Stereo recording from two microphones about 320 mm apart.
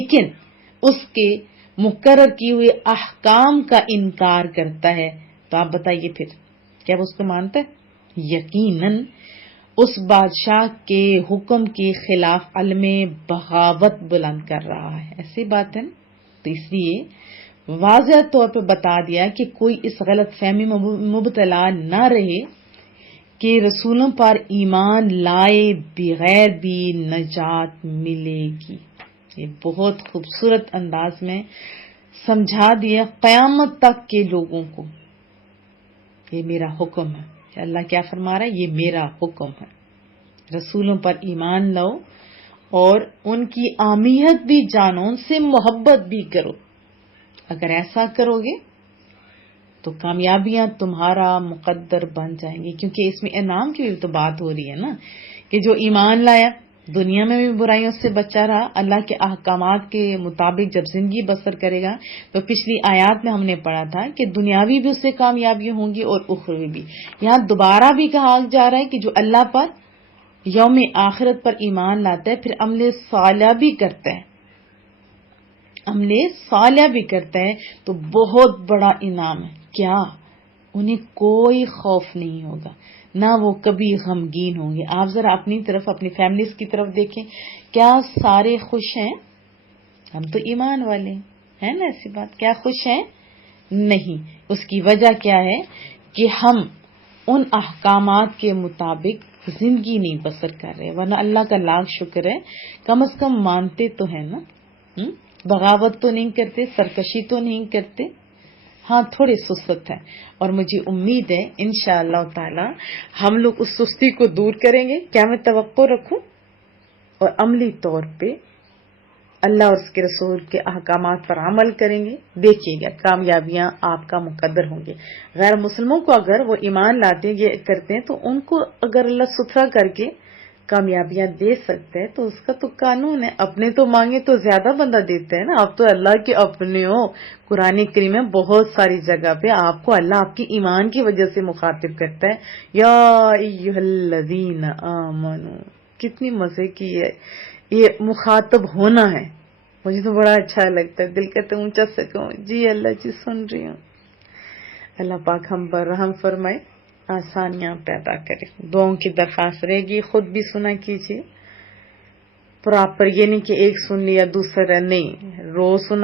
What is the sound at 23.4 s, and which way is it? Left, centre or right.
Speech, right.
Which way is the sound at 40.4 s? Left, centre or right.
Right.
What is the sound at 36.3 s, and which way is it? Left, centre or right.
Speech, right.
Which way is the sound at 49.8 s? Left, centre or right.
Right.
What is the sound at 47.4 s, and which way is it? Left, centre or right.
Speech, right.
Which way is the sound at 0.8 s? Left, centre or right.
Right.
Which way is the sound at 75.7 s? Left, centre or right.
Right.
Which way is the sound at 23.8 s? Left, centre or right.
Centre.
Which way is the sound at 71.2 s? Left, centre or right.
Right.